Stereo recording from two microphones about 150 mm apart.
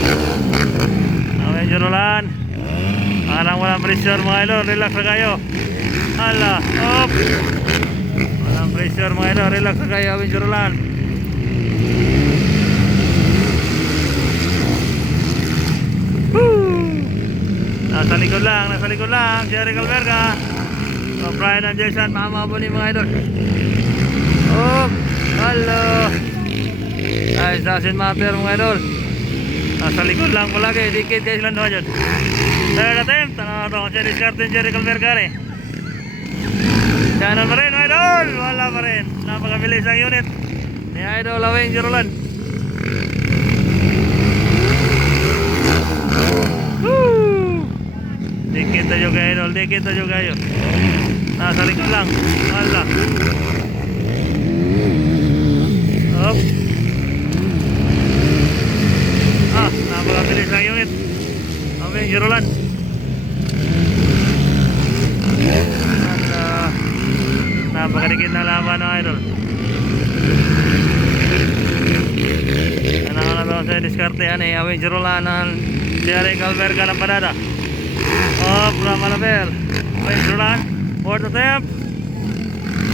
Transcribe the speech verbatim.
Ah, medyo rolan. Parang walang pressure mga idol. Relax na kayo. Hala, op. Walang pressure mga idol. Relax na kayo. Medyo rolan. Woo! Nasa likod lang, nasa likod lang. Jerry Calverga. So, Brian and Jason, mahamabo ni mga idol. Oh, hello. Ay, sasin mapper mga idol. Nasa likod lang palagi. Dikit guys lang doon dyan. Third attempt. Tanaw doon. Jerry Scarton, Jerry Calverga rin. Channel pa rin mga idol. Wala pa rin. Napakabilis ang unit ni Idol Aweng Jirolan. Woo! Dikit na juga idol. Dikit na juga yun. Nasa likod lang. Wala. Op. Ah, napakabilis ang unit Aweng Jirolan. Wala. Napakadikit na laban ng idol. Ano na ba sa diskartehan eh Aweng Jirolan ng Jerry Calverga ng Padada. Op, Ramalabel Aweng Jirolan. Fourth attempt.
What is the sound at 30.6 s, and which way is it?
Speech, 15° left (ahead or behind).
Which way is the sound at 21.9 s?
20° right (ahead or behind).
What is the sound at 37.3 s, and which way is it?
Speech, 20° left (ahead or behind).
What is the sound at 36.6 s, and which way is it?
Vehicle, centre (ahead or behind).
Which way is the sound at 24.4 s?
5° right (ahead or behind).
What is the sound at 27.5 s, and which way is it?
Speech, 10° left (ahead or behind).